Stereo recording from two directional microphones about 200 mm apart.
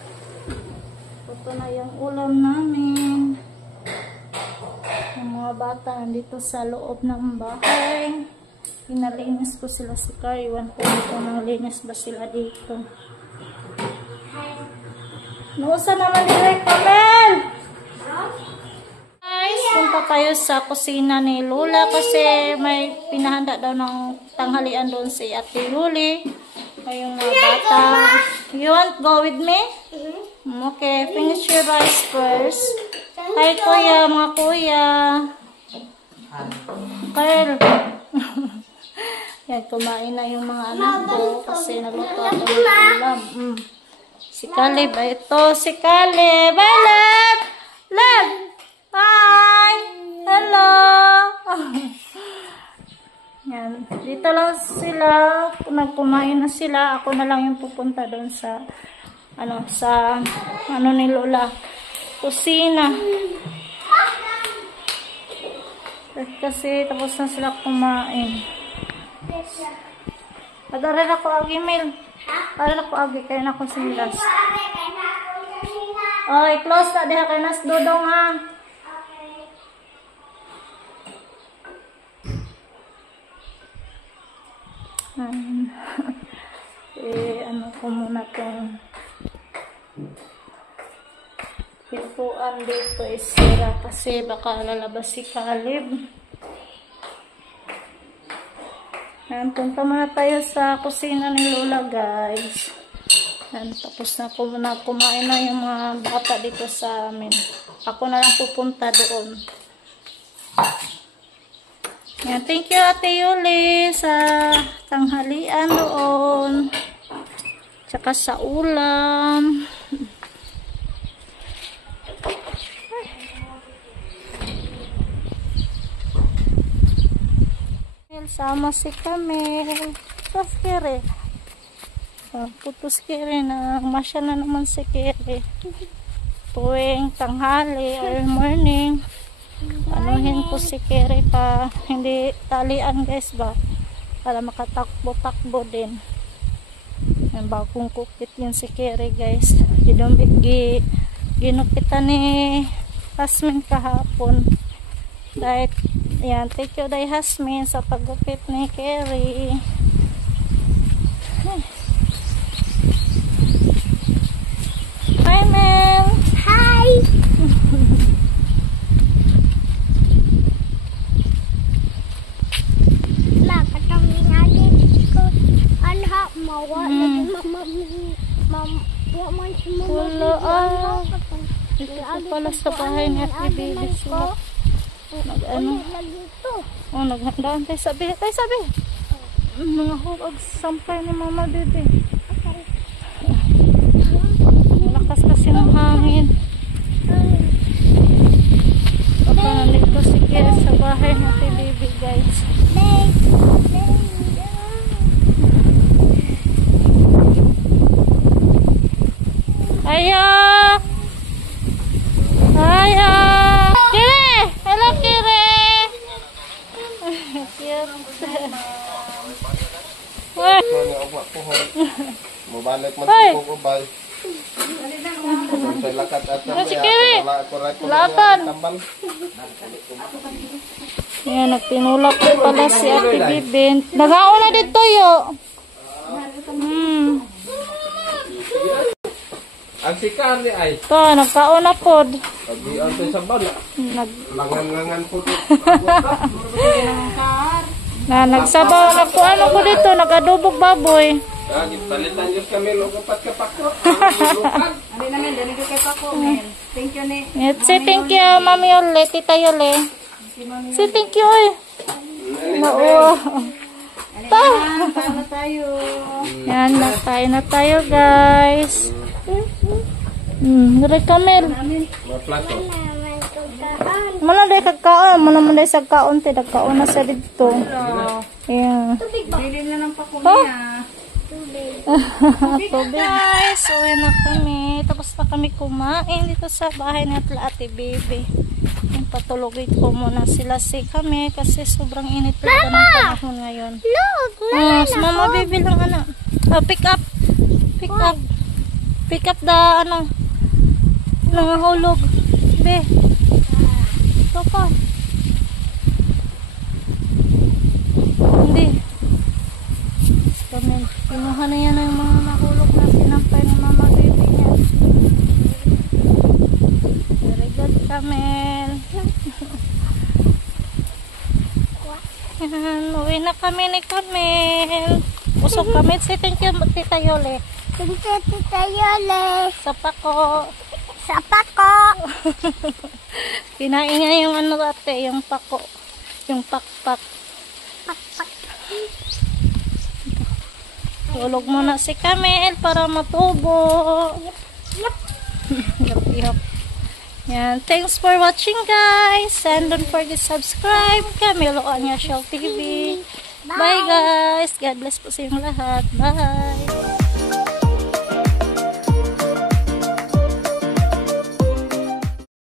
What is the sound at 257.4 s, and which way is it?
A woman's voice, 5° right (ahead or behind).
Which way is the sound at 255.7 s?
Centre (ahead or behind).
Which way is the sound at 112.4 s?
Centre (ahead or behind).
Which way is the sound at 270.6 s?
20° left (ahead or behind).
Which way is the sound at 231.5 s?
Centre (ahead or behind).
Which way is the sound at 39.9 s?
15° left (ahead or behind).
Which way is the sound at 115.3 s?
5° right (ahead or behind).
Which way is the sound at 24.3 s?
Centre (ahead or behind).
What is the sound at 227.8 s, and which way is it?
Speech, centre (ahead or behind).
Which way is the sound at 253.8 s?
10° right (ahead or behind).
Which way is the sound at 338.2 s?
15° right (ahead or behind).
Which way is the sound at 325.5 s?
5° left (ahead or behind).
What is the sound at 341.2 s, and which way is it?
Speech, centre (ahead or behind).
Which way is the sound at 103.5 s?
Centre (ahead or behind).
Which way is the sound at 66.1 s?
5° right (ahead or behind).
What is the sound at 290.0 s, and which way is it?
Chicken, 5° left (ahead or behind).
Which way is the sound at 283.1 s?
Centre (ahead or behind).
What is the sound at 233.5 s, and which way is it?
Speech, 5° right (ahead or behind).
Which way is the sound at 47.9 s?
5° left (ahead or behind).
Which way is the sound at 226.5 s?
Centre (ahead or behind).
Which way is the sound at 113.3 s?
Centre (ahead or behind).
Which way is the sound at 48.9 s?
15° left (ahead or behind).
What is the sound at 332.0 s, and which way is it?
Speech, 10° left (ahead or behind).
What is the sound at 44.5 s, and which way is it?
A woman's voice, centre (ahead or behind).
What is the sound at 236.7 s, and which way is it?
Bird, 15° right (ahead or behind).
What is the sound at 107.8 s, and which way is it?
A woman's voice, centre (ahead or behind).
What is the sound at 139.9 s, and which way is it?
Speech, centre (ahead or behind).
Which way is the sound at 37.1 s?
10° left (ahead or behind).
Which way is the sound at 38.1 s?
10° left (ahead or behind).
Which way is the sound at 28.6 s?
10° left (ahead or behind).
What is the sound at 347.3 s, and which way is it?
Speech, centre (ahead or behind).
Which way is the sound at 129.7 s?
15° right (ahead or behind).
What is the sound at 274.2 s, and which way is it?
A woman's voice, 10° right (ahead or behind).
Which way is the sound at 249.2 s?
5° right (ahead or behind).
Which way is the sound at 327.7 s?
15° right (ahead or behind).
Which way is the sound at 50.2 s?
10° left (ahead or behind).